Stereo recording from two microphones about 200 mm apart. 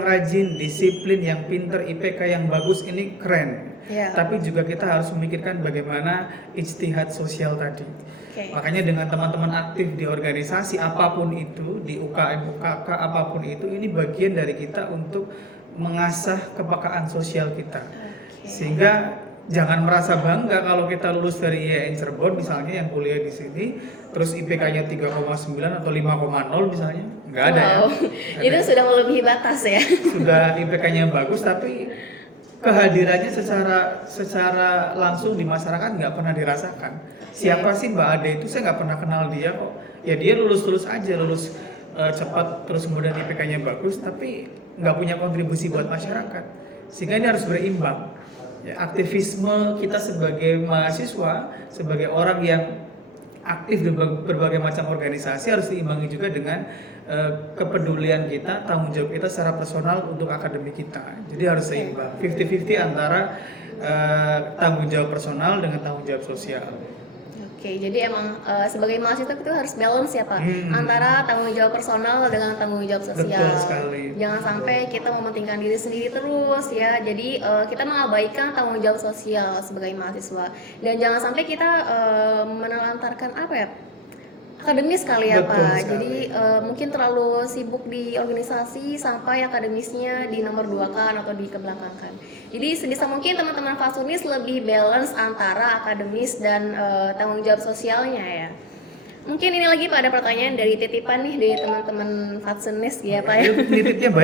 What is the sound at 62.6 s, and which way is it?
Speech, 50° right (ahead or behind).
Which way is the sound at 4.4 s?
50° right (ahead or behind).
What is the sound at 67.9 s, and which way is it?
A woman's voice, 50° left (ahead or behind).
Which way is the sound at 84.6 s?
50° left (ahead or behind).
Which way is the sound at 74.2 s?
55° left (ahead or behind).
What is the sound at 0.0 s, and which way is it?
A man's voice, 50° right (ahead or behind).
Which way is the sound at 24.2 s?
50° right (ahead or behind).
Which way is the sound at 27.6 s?
50° left (ahead or behind).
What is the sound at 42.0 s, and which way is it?
A man's voice, 55° right (ahead or behind).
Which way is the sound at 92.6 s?
50° left (ahead or behind).